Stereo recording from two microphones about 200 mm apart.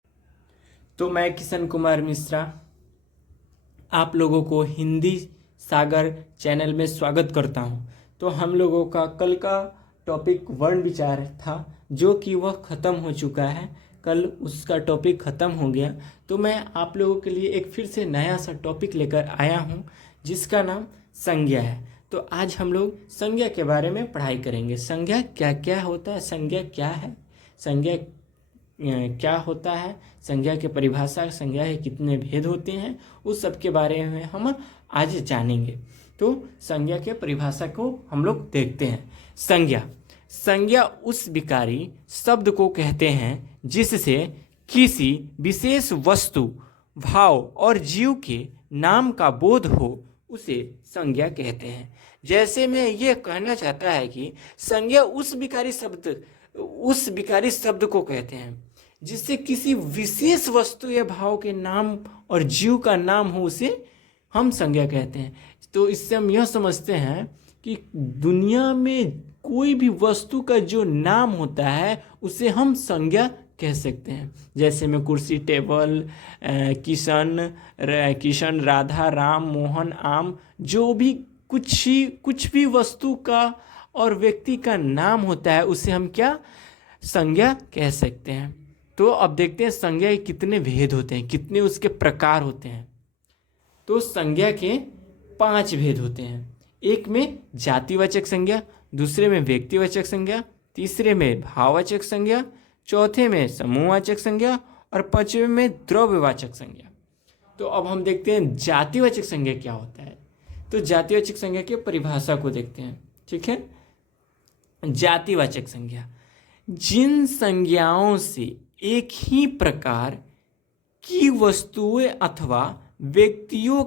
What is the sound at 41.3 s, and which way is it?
A woman's voice, 40° left (ahead or behind).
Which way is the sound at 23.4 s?
20° left (ahead or behind).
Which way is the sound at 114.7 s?
30° left (ahead or behind).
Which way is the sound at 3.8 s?
35° left (ahead or behind).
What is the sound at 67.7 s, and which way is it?
Speech, 25° left (ahead or behind).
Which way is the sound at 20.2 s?
25° left (ahead or behind).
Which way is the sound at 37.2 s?
Centre (ahead or behind).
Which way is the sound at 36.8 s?
20° left (ahead or behind).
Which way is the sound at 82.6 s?
45° left (ahead or behind).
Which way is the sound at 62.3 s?
35° left (ahead or behind).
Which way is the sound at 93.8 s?
30° left (ahead or behind).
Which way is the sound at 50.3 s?
50° left (ahead or behind).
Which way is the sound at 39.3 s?
35° left (ahead or behind).